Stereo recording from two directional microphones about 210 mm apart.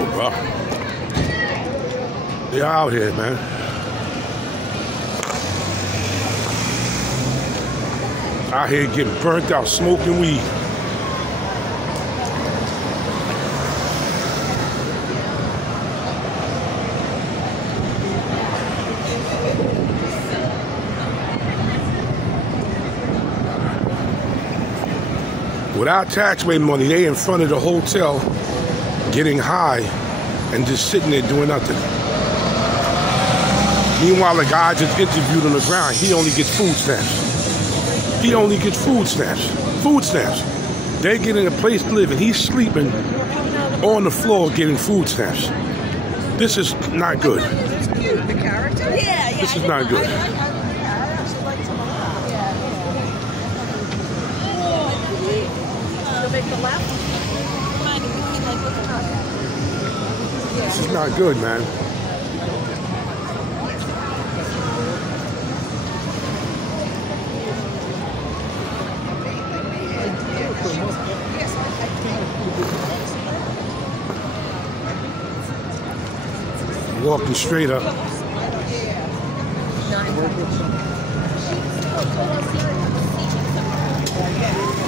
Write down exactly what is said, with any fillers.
Well, they're out here, man. Out here getting burnt out, smoking weed. Without taxpayer money, they in front of the hotel getting high and just sitting there doing nothing. Meanwhile, the guy just interviewed on the ground, he only gets food stamps. He only gets food stamps. Food stamps. They're getting a place to live and he's sleeping on the floor getting food stamps. This is not good. The character? Yeah, yeah. This is not good. This is not good, man. Walking straight up.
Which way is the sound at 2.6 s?
5° left (ahead or behind).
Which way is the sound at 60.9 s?
15° right (ahead or behind).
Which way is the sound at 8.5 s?
Centre (ahead or behind).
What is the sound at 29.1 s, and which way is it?
Speech, centre (ahead or behind).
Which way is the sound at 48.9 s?
35° left (ahead or behind).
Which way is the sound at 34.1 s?
5° left (ahead or behind).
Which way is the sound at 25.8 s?
5° right (ahead or behind).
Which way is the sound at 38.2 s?
Centre (ahead or behind).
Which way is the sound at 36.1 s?
Centre (ahead or behind).